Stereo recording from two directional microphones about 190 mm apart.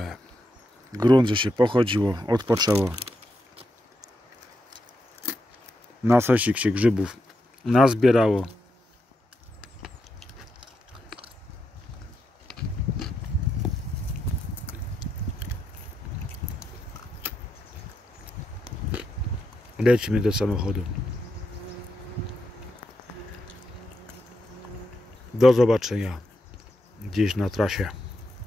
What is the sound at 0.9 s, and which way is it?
Speech, 20° right (ahead or behind).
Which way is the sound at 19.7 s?
5° right (ahead or behind).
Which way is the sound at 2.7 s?
10° right (ahead or behind).